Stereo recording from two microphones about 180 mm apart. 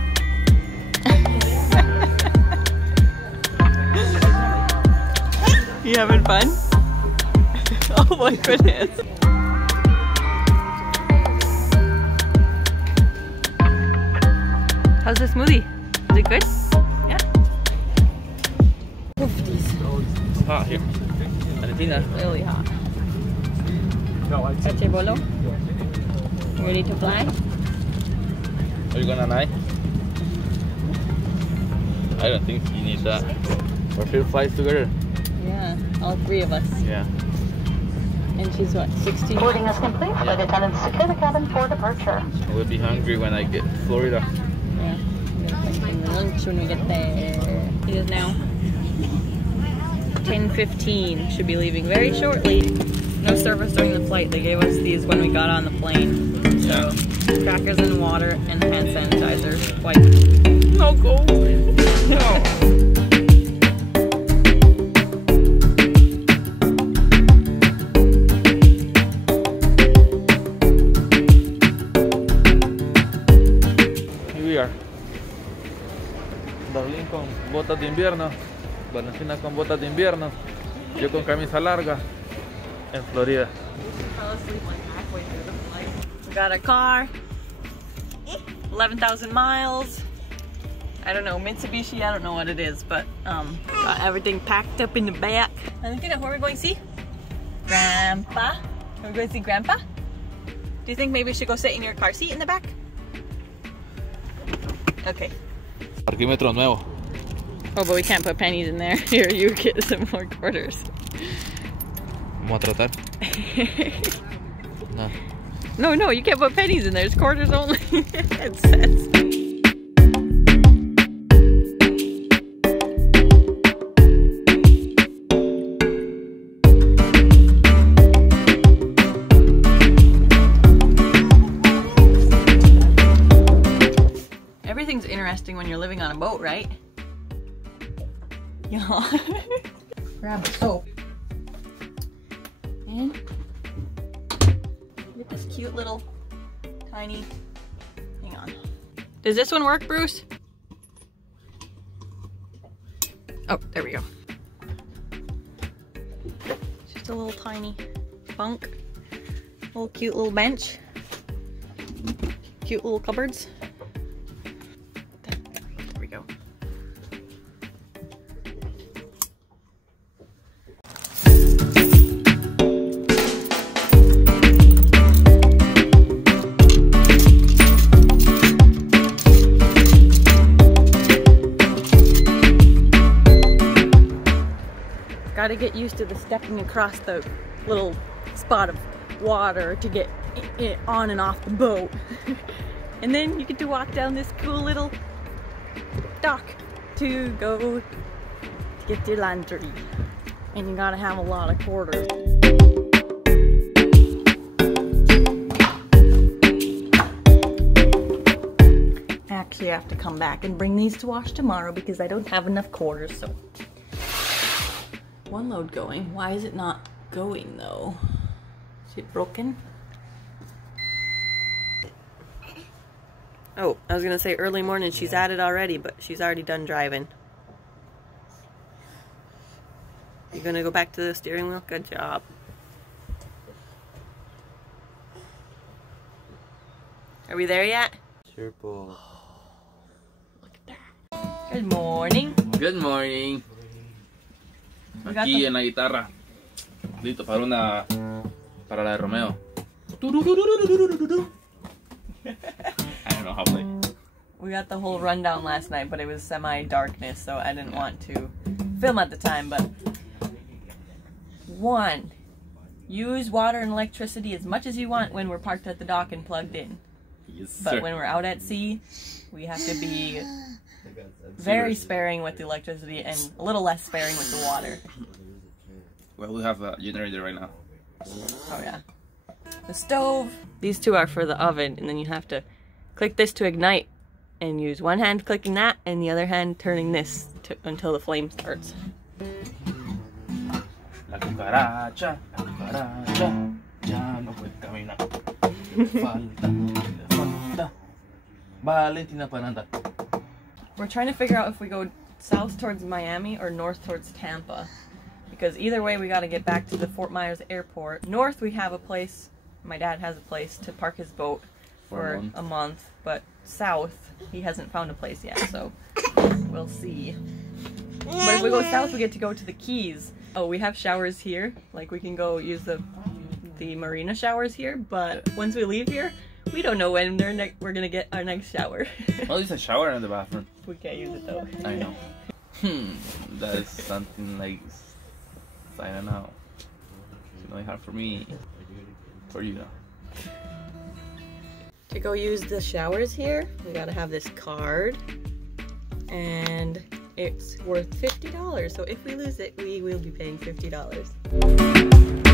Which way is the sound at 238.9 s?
5° left (ahead or behind).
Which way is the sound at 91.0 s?
Centre (ahead or behind).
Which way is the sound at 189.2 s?
20° right (ahead or behind).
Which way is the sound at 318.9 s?
10° left (ahead or behind).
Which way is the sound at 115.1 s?
5° right (ahead or behind).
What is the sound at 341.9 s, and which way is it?
Speech, 15° right (ahead or behind).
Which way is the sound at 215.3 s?
25° left (ahead or behind).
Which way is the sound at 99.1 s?
Centre (ahead or behind).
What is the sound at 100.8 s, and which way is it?
Speech, 20° right (ahead or behind).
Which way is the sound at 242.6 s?
5° right (ahead or behind).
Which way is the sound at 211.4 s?
15° left (ahead or behind).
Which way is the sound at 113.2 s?
10° right (ahead or behind).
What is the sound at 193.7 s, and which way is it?
Speech, 10° right (ahead or behind).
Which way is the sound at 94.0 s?
20° right (ahead or behind).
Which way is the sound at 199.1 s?
15° right (ahead or behind).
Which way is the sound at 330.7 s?
5° left (ahead or behind).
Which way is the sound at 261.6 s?
10° left (ahead or behind).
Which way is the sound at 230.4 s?
15° right (ahead or behind).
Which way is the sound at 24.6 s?
35° left (ahead or behind).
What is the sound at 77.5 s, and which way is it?
Speech, 5° right (ahead or behind).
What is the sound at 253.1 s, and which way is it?
Speech, centre (ahead or behind).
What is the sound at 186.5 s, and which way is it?
Speech, 20° right (ahead or behind).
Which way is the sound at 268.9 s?
20° right (ahead or behind).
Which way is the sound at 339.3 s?
20° right (ahead or behind).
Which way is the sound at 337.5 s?
20° right (ahead or behind).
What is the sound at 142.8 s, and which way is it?
Music, 20° left (ahead or behind).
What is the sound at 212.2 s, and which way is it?
Speech, 25° left (ahead or behind).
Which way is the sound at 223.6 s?
15° right (ahead or behind).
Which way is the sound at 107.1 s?
5° right (ahead or behind).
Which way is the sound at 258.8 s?
10° left (ahead or behind).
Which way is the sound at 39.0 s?
20° left (ahead or behind).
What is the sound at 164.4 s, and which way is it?
Music, centre (ahead or behind).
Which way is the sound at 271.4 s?
10° left (ahead or behind).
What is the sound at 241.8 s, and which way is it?
Speech, 5° left (ahead or behind).